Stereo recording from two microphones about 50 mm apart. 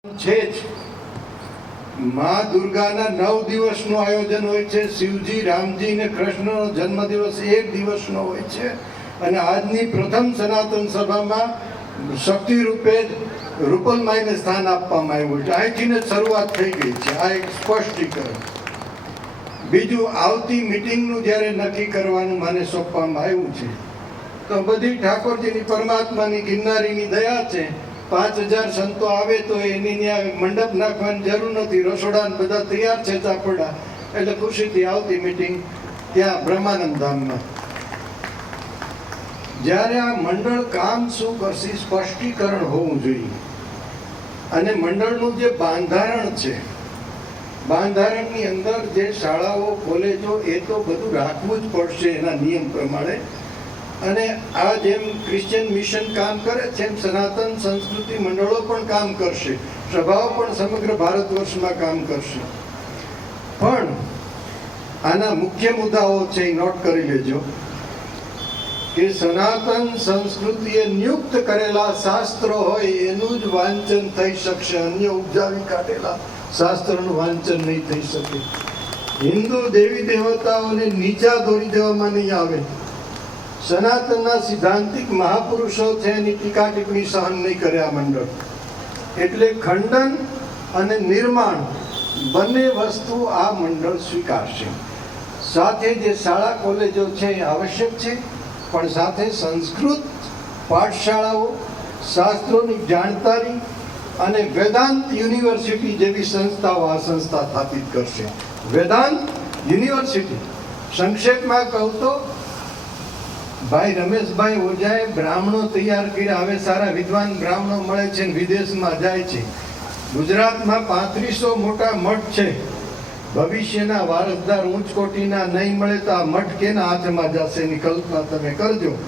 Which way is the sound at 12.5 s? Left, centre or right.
Centre.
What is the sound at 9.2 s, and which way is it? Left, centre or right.
Speech, centre.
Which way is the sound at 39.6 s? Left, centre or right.
Centre.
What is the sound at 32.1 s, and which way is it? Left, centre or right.
Speech, centre.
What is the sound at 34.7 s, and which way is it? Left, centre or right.
A man's voice, centre.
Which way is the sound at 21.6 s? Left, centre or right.
Centre.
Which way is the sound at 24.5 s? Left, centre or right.
Centre.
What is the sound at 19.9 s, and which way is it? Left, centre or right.
Speech, centre.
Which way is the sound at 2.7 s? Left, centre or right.
Centre.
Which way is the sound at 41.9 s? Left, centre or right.
Centre.